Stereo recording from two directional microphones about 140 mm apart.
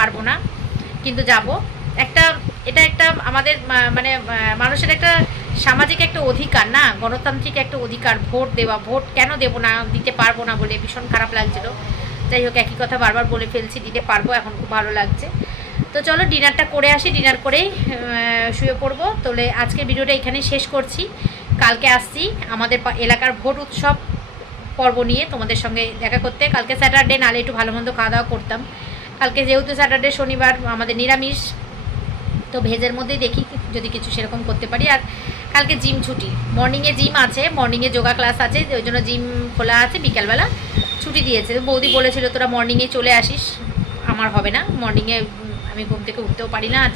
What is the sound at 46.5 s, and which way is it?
A woman's voice, 15° left (ahead or behind).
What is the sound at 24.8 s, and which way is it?
A woman's voice, 15° left (ahead or behind).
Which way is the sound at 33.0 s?
40° right (ahead or behind).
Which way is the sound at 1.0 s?
20° left (ahead or behind).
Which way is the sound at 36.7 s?
15° left (ahead or behind).